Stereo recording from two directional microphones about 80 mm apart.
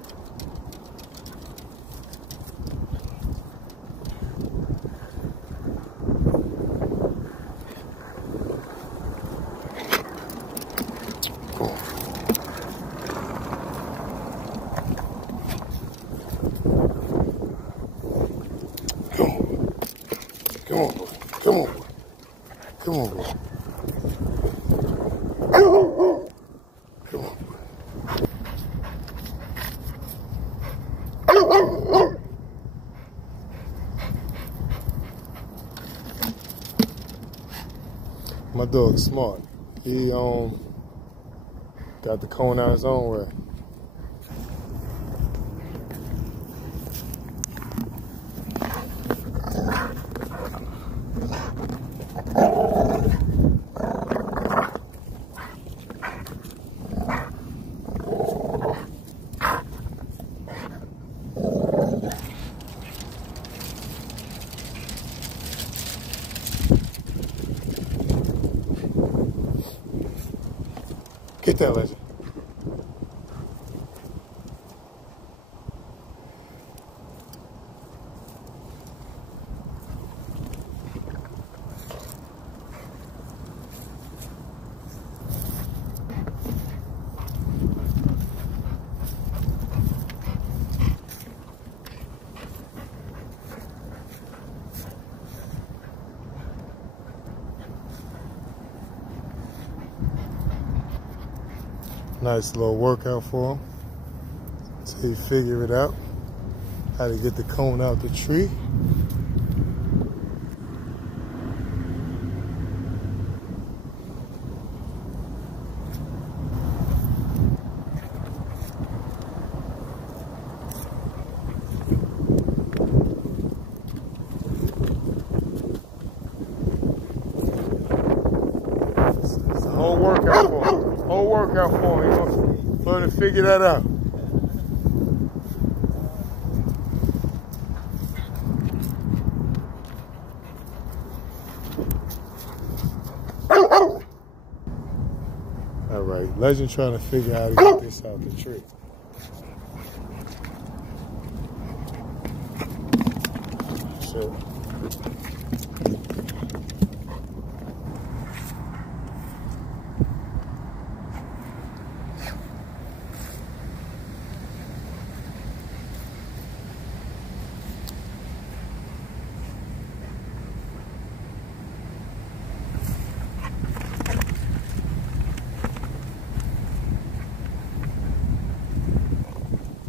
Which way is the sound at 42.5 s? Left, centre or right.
Left.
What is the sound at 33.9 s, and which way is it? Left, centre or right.
Dog, centre.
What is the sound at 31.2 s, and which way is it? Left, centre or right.
Dog, centre.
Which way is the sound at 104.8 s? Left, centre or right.
Left.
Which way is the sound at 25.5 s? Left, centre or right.
Right.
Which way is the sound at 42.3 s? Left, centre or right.
Left.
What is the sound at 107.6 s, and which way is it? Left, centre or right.
Speech, left.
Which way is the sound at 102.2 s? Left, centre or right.
Left.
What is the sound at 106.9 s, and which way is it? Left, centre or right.
Speech, left.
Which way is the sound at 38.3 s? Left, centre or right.
Left.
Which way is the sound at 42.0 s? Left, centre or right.
Left.